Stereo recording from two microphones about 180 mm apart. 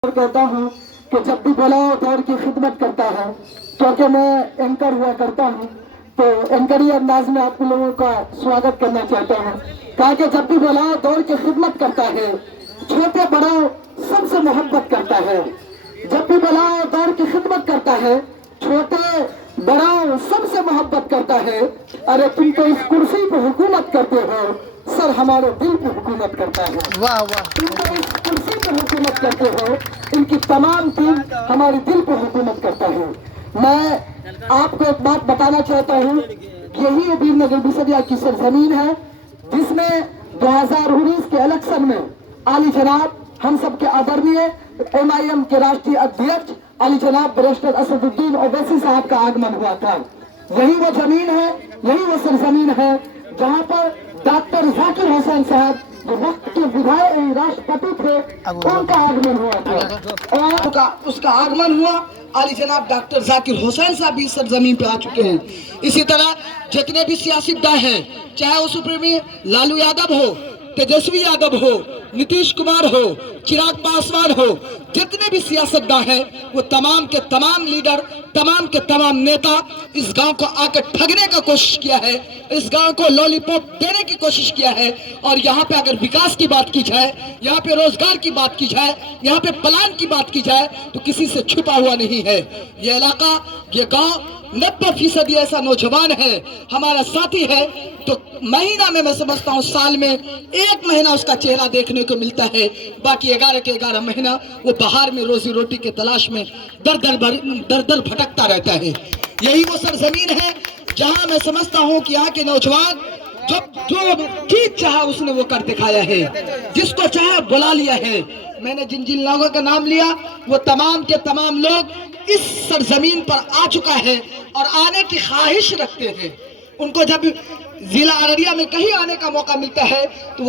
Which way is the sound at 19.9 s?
45° right (ahead or behind).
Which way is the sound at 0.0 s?
35° right (ahead or behind).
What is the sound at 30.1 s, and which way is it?
A man's voice, 35° right (ahead or behind).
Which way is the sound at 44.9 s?
35° right (ahead or behind).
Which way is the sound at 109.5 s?
40° left (ahead or behind).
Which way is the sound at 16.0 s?
45° right (ahead or behind).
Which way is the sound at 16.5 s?
30° right (ahead or behind).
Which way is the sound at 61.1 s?
30° left (ahead or behind).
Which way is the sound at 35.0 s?
50° right (ahead or behind).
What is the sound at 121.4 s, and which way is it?
A woman's voice, 40° left (ahead or behind).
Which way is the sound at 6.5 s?
30° right (ahead or behind).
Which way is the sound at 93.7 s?
35° left (ahead or behind).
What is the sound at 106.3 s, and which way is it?
Speech, 35° left (ahead or behind).